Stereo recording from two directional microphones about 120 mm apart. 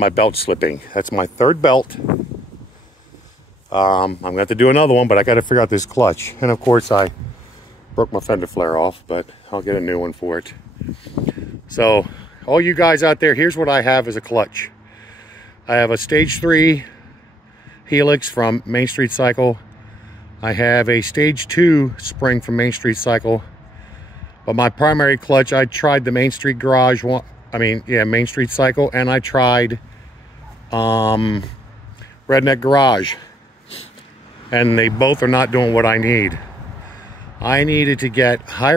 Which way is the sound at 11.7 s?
35° left (ahead or behind).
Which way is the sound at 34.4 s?
40° left (ahead or behind).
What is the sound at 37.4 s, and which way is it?
Speech, 25° left (ahead or behind).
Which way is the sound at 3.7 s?
40° left (ahead or behind).